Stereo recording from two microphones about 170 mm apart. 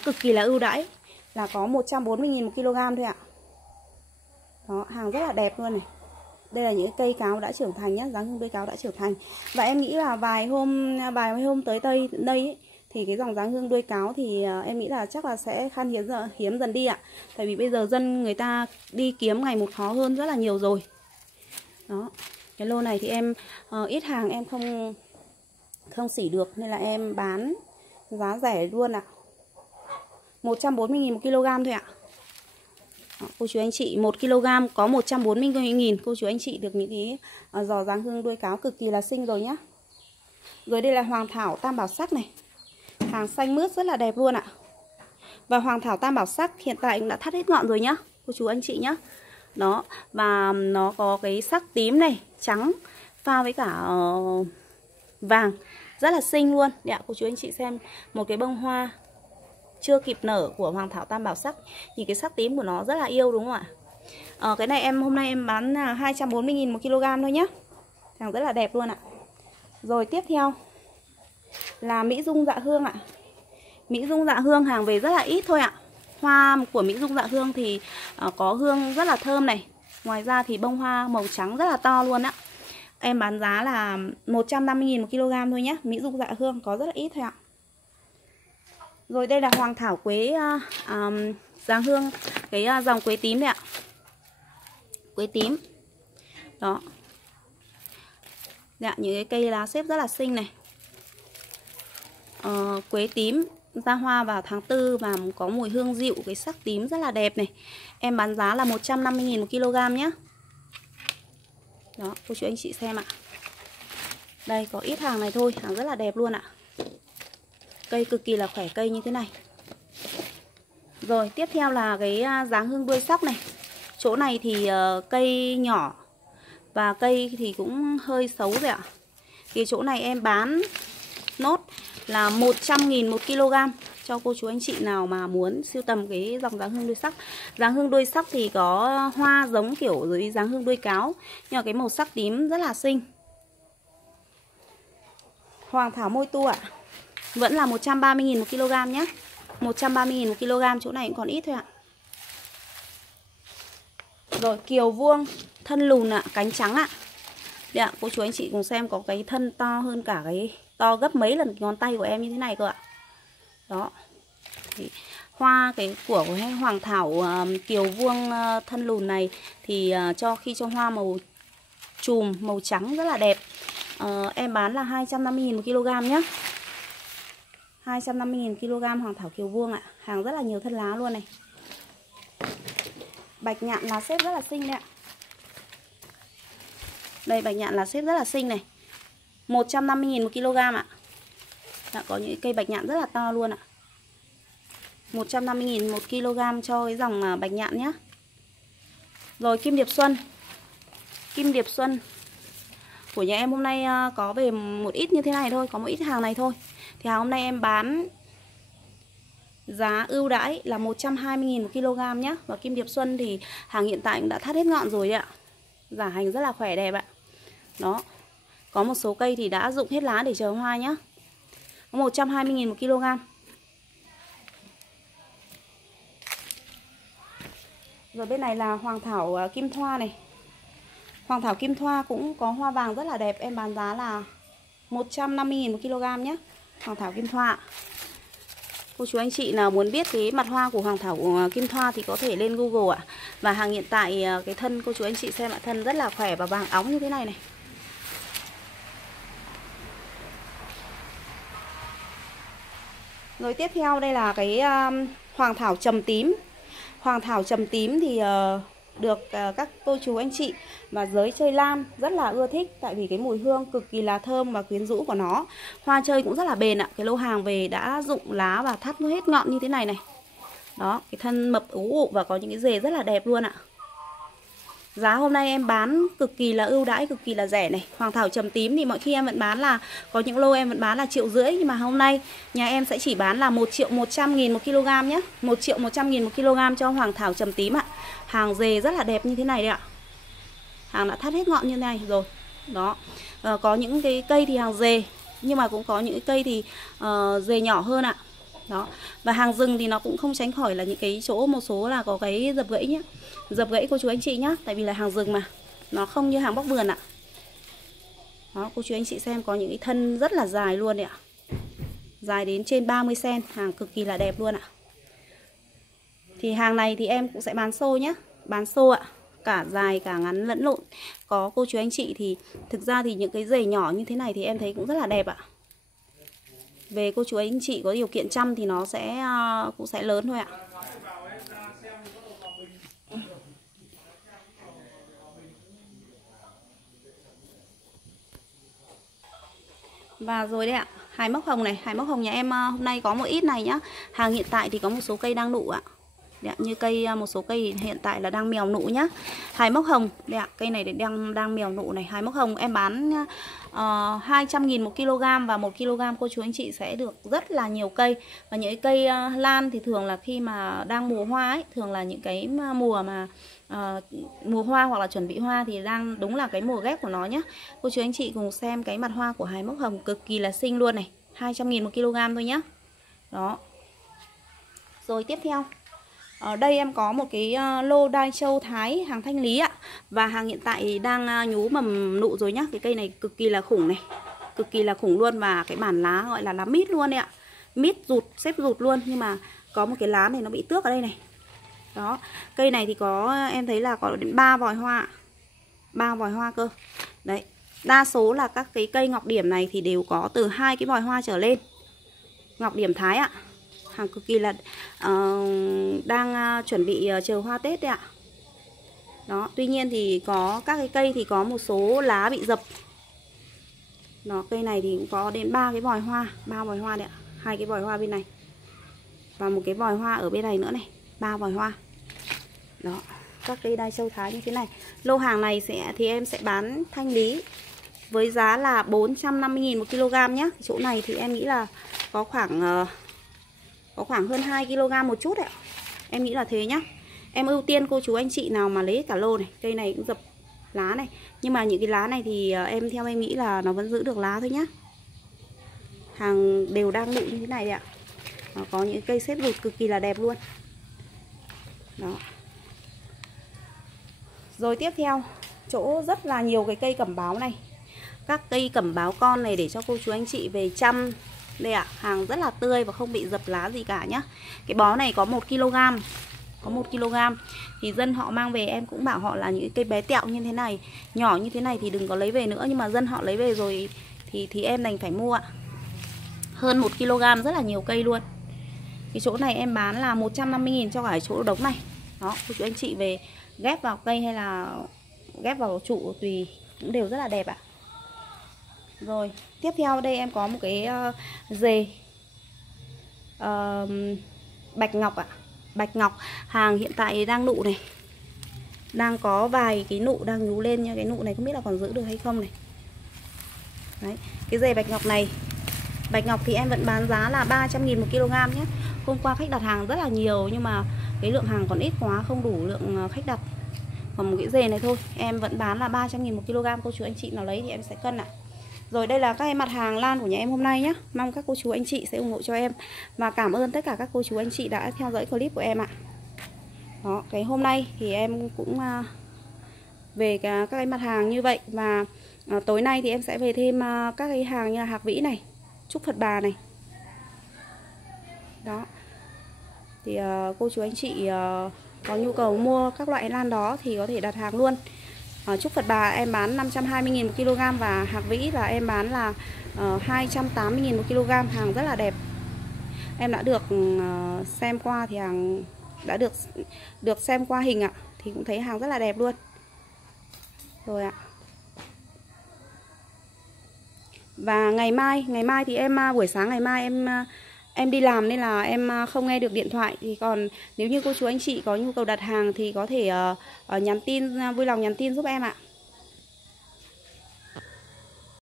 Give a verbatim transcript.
cực kỳ là ưu đãi, là có một trăm bốn mươi nghìn một kg thôi ạ. Đó, hàng rất là đẹp luôn này. Đây là những cây cáo đã trưởng thành nhé, dáng hương cây cáo đã trưởng thành. Và em nghĩ là vài hôm vài hôm tới đây, đây ấy, thì cái dòng dáng hương đuôi cáo thì em nghĩ là chắc là sẽ khan hiếm dần, hiếm dần đi ạ. Tại vì bây giờ dân người ta đi kiếm ngày một khó hơn rất là nhiều rồi. Đó, cái lô này thì em uh, ít hàng em không không xỉ được nên là em bán giá rẻ luôn ạ. một trăm bốn mươi nghìn một kg thôi ạ. Đó, cô chú anh chị, một ki lô gam có một trăm bốn mươi nghìn. Cô chú anh chị được những cái uh, giò dáng hương đuôi cáo cực kỳ là xinh rồi nhá. Rồi đây là hoàng thảo tam bảo sắc này. Hàng xanh mướt rất là đẹp luôn ạ. Và hoàng thảo tam bảo sắc hiện tại cũng đã thắt hết ngọn rồi nhá, cô chú anh chị nhá. Đó, và nó có cái sắc tím này, trắng pha với cả uh, vàng, rất là xinh luôn. Đấy ạ, cô chú anh chị xem một cái bông hoa chưa kịp nở của hoàng thảo tam bảo sắc. Nhìn cái sắc tím của nó rất là yêu đúng không ạ? uh, Cái này em hôm nay em bán hai trăm bốn mươi nghìn một kg thôi nhá. Hàng rất là đẹp luôn ạ. Rồi tiếp theo là Mỹ Dung Dạ Hương ạ. Mỹ Dung Dạ Hương hàng về rất là ít thôi ạ. Hoa của Mỹ Dung Dạ Hương thì uh, có hương rất là thơm này. Ngoài ra thì bông hoa màu trắng rất là to luôn ạ. Em bán giá là một trăm năm mươi nghìn một kg thôi nhé. Mỹ Dung Dạ Hương có rất là ít thôi ạ. Rồi đây là hoàng thảo quế uh, um, dáng hương, cái uh, dòng quế tím đấy ạ. Quế tím. Đó. Dạ, những cái cây lá xếp rất là xinh này. Uh, quế tím ra hoa vào tháng tư và có mùi hương dịu, cái sắc tím rất là đẹp này. Em bán giá là một trăm năm mươi nghìn một kg nhé. Đó, cô chú anh chị xem ạ. Đây có ít hàng này thôi, hàng rất là đẹp luôn ạ. Cây cực kỳ là khỏe cây như thế này. Rồi tiếp theo là cái dáng hương đuôi sóc này. Chỗ này thì uh, cây nhỏ và cây thì cũng hơi xấu rồi ạ. Cái chỗ này em bán nốt là một trăm nghìn một kg cho cô chú anh chị nào mà muốn sưu tầm cái dòng dáng hương đuôi sắc. Dáng hương đuôi sắc thì có hoa giống kiểu dưới dáng hương đuôi cáo, nhưng mà cái màu sắc tím rất là xinh. Hoàng thảo môi tu ạ. Vẫn là một trăm ba mươi nghìn một kg nhé. một trăm ba mươi nghìn một kg, chỗ này cũng còn ít thôi ạ. Rồi kiều vuông thân lùn ạ, cánh trắng ạ. Đây ạ, cô chú anh chị cùng xem có cái thân to hơn cả cái, to gấp mấy lần ngón tay của em như thế này cơ ạ. Đó. Thì hoa cái của hoàng thảo uh, kiều vuông uh, thân lùn này thì uh, cho khi cho hoa màu chùm màu trắng rất là đẹp. uh, Em bán là hai trăm năm mươi nghìn một kg nhé. Hai trăm năm mươi nghìn kg hoàng thảo kiều vuông ạ. Hàng rất là nhiều thân lá luôn này. Bạch nhạn lá xếp rất là xinh đấy ạ. Đây bạch nhạn lá xếp rất là xinh này. Một trăm năm mươi nghìn một kg ạ. Đã có những cây bạch nhạn rất là to luôn ạ. Một trăm năm mươi nghìn một kg cho cái dòng bạch nhạn nhé. Rồi kim điệp xuân. Kim điệp xuân của nhà em hôm nay có về một ít như thế này thôi. Có một ít hàng này thôi. Thì hàng hôm nay em bán giá ưu đãi là một trăm hai mươi nghìn một kg nhé. Và kim điệp xuân thì hàng hiện tại cũng đã thắt hết ngọn rồi đấy ạ. Giả hành rất là khỏe đẹp ạ. Đó. Có một số cây thì đã rụng hết lá để chờ hoa nhé. một trăm hai mươi nghìn một kg. Rồi bên này là hoàng thảo kim thoa này. Hoàng thảo kim thoa cũng có hoa vàng rất là đẹp. Em bán giá là một trăm năm mươi nghìn một kg nhé. Hoàng thảo kim thoa. Cô chú anh chị nào muốn biết cái mặt hoa của hoàng thảo kim thoa thì có thể lên Google ạ. Và hàng hiện tại cái thân cô chú anh chị xem ạ, thân rất là khỏe và vàng óng như thế này này. Rồi tiếp theo đây là cái um, hoàng thảo trầm tím. Hoàng thảo trầm tím thì uh, được uh, các cô chú anh chị và giới chơi lan rất là ưa thích. Tại vì cái mùi hương cực kỳ là thơm và quyến rũ của nó. Hoa chơi cũng rất là bền ạ. Cái lô hàng về đã rụng lá và thắt hết ngọn như thế này này. Đó, cái thân mập ú ụ và có những cái rễ rất là đẹp luôn ạ. Giá hôm nay em bán cực kỳ là ưu đãi, cực kỳ là rẻ này. Hoàng thảo trầm tím thì mọi khi em vẫn bán là, có những lô em vẫn bán là triệu rưỡi. Nhưng mà hôm nay nhà em sẽ chỉ bán là một triệu một trăm nghìn một kg nhé. Một triệu một trăm nghìn một kg cho hoàng thảo trầm tím ạ. Hàng dề rất là đẹp như thế này đấy ạ. Hàng đã thắt hết ngọn như thế này rồi. Đó, à, có những cái cây thì hàng dề, nhưng mà cũng có những cái cây thì uh, dề nhỏ hơn ạ. Đó, và hàng rừng thì nó cũng không tránh khỏi là những cái chỗ một số là có cái dập gãy nhé. Dập gãy cô chú anh chị nhé. Tại vì là hàng rừng mà, nó không như hàng bóc vườn ạ. Đó, cô chú anh chị xem có những cái thân rất là dài luôn đấy ạ. Dài đến trên ba mươi xăng ti mét, hàng cực kỳ là đẹp luôn ạ. Thì hàng này thì em cũng sẽ bán xô nhé, bán xô ạ. Cả dài cả ngắn lẫn lộn. Có cô chú anh chị thì thực ra thì những cái giày nhỏ như thế này thì em thấy cũng rất là đẹp ạ. Về cô chú anh chị có điều kiện chăm thì nó sẽ cũng sẽ lớn thôi ạ. Và rồi đấy ạ, hài móc hồng này, hài móc hồng nhà em hôm nay có một ít này nhá. Hàng hiện tại thì có một số cây đang nụ ạ. Đấy ạ, như cây một số cây hiện tại là đang mèo nụ nhá. Hài móc hồng, đây ạ, cây này đang đang mèo nụ này. Hài móc hồng em bán uh, hai trăm nghìn một kg, và một kg cô chú anh chị sẽ được rất là nhiều cây. Và những cái cây uh, lan thì thường là khi mà đang mùa hoa ấy, thường là những cái mùa mà uh, mùa hoa hoặc là chuẩn bị hoa thì đang đúng là cái mùa ghép của nó nhá. Cô chú anh chị cùng xem cái mặt hoa của hài móc hồng cực kỳ là xinh luôn này. hai trăm nghìn một kg thôi nhá. Đó. Rồi tiếp theo, ở đây em có một cái lô đai châu Thái hàng thanh lý ạ. Và hàng hiện tại đang nhú mầm nụ rồi nhá. Cái cây này cực kỳ là khủng này, cực kỳ là khủng luôn. Và cái bản lá gọi là lá mít luôn đấy ạ. Mít rụt, xếp rụt luôn. Nhưng mà có một cái lá này nó bị tước ở đây này. Đó, cây này thì có, em thấy là có đến ba vòi hoa, ba vòi hoa cơ. Đấy, đa số là các cái cây ngọc điểm này thì đều có từ hai cái vòi hoa trở lên. Ngọc điểm Thái ạ. Hàng cực kỳ là uh, đang uh, chuẩn bị uh, chờ hoa Tết đấy ạ. Đó, tuy nhiên thì có các cái cây thì có một số lá bị dập. Đó, cây này thì cũng có đến ba cái vòi hoa, ba vòi hoa đấy ạ. Hai cái vòi hoa bên này và một cái vòi hoa ở bên này nữa này, ba vòi hoa. Đó, các cây đai châu Thái như thế này. Lô hàng này sẽ thì em sẽ bán thanh lý với giá là bốn trăm năm mươi nghìn một kg nhé. Chỗ này thì em nghĩ là có khoảng uh, có khoảng hơn hai ki lô gam một chút ạ. Em nghĩ là thế nhá. Em ưu tiên cô chú anh chị nào mà lấy cả lô này. Cây này cũng dập lá này. Nhưng mà những cái lá này thì em theo em nghĩ là nó vẫn giữ được lá thôi nhá. Hàng đều đang nụ như thế này đấy ạ. Nó có những cây xếp rụt cực kỳ là đẹp luôn. Đó. Rồi tiếp theo, chỗ rất là nhiều cái cây cẩm báo này. Các cây cẩm báo con này để cho cô chú anh chị về chăm. Đây ạ, hàng rất là tươi và không bị dập lá gì cả nhá. Cái bó này có một ki lô gam. Có một ki lô gam. Thì dân họ mang về em cũng bảo họ là những cây bé tẹo như thế này, nhỏ như thế này thì đừng có lấy về nữa. Nhưng mà dân họ lấy về rồi thì, thì em đành phải mua ạ. Hơn một ki lô gam, rất là nhiều cây luôn. Cái chỗ này em bán là một trăm năm mươi nghìn cho cả chỗ đống này. Đó, cô chú anh chị về ghép vào cây hay là ghép vào trụ tùy cũng đều rất là đẹp ạ. Rồi, tiếp theo đây em có một cái uh, dề uh, bạch ngọc ạ. Bạch ngọc, hàng hiện tại đang nụ này. Đang có vài cái nụ đang nhú lên nha. Cái nụ này không biết là còn giữ được hay không này. Đấy, cái dề bạch ngọc này. Bạch ngọc thì em vẫn bán giá là ba trăm nghìn một kg nhé. Hôm qua khách đặt hàng rất là nhiều nhưng mà cái lượng hàng còn ít quá, không đủ lượng khách đặt. Còn một cái dề này thôi, em vẫn bán là ba trăm nghìn một kg. Cô chú anh chị nào lấy thì em sẽ cân ạ. Rồi đây là các mặt hàng lan của nhà em hôm nay nhé. Mong các cô chú anh chị sẽ ủng hộ cho em. Và cảm ơn tất cả các cô chú anh chị đã theo dõi clip của em ạ. Đó, cái hôm nay thì em cũng về các cái mặt hàng như vậy. Và à, tối nay thì em sẽ về thêm à, các cái hàng như là hạc vĩ này, trúc Phật Bà này. Đó. Thì à, cô chú anh chị à, có nhu cầu mua các loại lan đó thì có thể đặt hàng luôn. À, trúc Phật Bà em bán năm trăm hai mươi nghìn một kg và hạc vĩ là em bán là uh, hai trăm tám mươi nghìn một kg. Hàng rất là đẹp. Em đã được uh, xem qua thì hàng đã được được xem qua hình ạ, thì cũng thấy hàng rất là đẹp luôn. Rồi ạ. Và ngày mai, ngày mai thì em buổi sáng ngày mai em em đi làm nên là em không nghe được điện thoại. Thì còn nếu như cô chú anh chị có nhu cầu đặt hàng thì có thể uh, uh, nhắn tin, vui lòng nhắn tin giúp em ạ.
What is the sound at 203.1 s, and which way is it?
Speech, centre (ahead or behind).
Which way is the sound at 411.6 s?
10° left (ahead or behind).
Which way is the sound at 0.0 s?
5° left (ahead or behind).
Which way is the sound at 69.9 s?
10° right (ahead or behind).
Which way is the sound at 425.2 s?
5° right (ahead or behind).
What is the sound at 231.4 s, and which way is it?
Speech, centre (ahead or behind).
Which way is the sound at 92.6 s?
10° left (ahead or behind).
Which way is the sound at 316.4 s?
Centre (ahead or behind).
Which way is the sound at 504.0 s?
Centre (ahead or behind).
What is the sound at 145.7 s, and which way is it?
Speech, 15° right (ahead or behind).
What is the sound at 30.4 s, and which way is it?
Speech, 10° right (ahead or behind).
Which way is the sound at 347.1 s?
5° right (ahead or behind).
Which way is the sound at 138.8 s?
5° left (ahead or behind).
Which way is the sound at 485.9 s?
5° right (ahead or behind).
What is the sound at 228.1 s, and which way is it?
Speech, 15° right (ahead or behind).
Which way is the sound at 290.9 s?
5° right (ahead or behind).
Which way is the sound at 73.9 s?
10° left (ahead or behind).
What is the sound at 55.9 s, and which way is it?
A woman's voice, centre (ahead or behind).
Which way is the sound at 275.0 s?
5° right (ahead or behind).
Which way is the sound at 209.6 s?
Centre (ahead or behind).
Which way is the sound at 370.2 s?
5° right (ahead or behind).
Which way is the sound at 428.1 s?
5° left (ahead or behind).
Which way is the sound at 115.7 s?
5° right (ahead or behind).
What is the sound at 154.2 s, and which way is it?
Speech, centre (ahead or behind).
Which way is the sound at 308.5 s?
5° right (ahead or behind).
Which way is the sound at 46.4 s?
Centre (ahead or behind).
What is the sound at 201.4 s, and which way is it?
Speech, 5° left (ahead or behind).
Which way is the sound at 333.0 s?
15° right (ahead or behind).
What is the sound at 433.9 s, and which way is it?
Speech, centre (ahead or behind).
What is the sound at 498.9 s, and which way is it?
A woman's voice, centre (ahead or behind).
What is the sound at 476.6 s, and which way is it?
Speech, centre (ahead or behind).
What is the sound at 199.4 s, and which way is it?
Speech, centre (ahead or behind).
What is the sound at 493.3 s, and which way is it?
A woman's voice, 10° right (ahead or behind).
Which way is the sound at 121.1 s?
5° left (ahead or behind).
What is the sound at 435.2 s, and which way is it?
Speech, 15° left (ahead or behind).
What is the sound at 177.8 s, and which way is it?
A woman's voice, 15° right (ahead or behind).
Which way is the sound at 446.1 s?
Centre (ahead or behind).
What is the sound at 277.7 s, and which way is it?
Speech, 5° right (ahead or behind).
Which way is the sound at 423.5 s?
15° left (ahead or behind).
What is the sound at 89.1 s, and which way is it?
Speech, 5° left (ahead or behind).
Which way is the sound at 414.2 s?
15° right (ahead or behind).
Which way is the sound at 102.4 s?
Centre (ahead or behind).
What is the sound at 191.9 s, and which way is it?
Speech, 5° left (ahead or behind).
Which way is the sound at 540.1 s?
5° right (ahead or behind).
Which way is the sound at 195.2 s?
Centre (ahead or behind).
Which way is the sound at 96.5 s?
Centre (ahead or behind).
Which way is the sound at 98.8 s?
Centre (ahead or behind).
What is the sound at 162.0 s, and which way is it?
A woman's voice, 10° right (ahead or behind).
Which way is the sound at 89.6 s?
15° left (ahead or behind).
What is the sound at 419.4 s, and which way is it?
Speech, 10° right (ahead or behind).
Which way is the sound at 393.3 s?
Centre (ahead or behind).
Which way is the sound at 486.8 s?
5° left (ahead or behind).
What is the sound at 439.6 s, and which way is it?
A woman's voice, 10° right (ahead or behind).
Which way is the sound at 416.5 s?
10° right (ahead or behind).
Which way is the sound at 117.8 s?
Centre (ahead or behind).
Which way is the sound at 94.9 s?
Centre (ahead or behind).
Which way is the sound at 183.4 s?
15° right (ahead or behind).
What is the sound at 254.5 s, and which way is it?
Speech, 5° left (ahead or behind).